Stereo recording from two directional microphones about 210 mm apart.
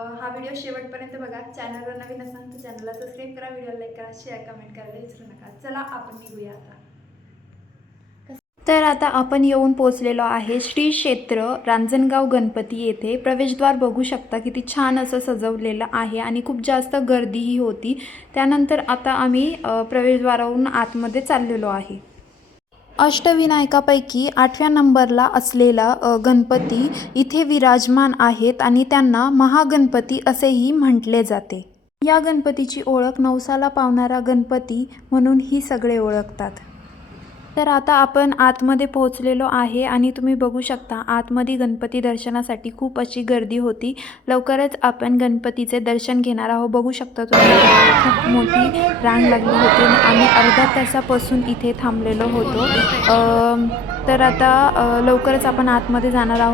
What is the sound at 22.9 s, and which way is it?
A woman's voice, 20° left (ahead or behind).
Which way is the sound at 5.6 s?
15° right (ahead or behind).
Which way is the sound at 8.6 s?
15° left (ahead or behind).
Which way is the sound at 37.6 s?
15° left (ahead or behind).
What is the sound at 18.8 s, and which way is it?
A woman's voice, 10° left (ahead or behind).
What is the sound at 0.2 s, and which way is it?
A woman's voice, 15° right (ahead or behind).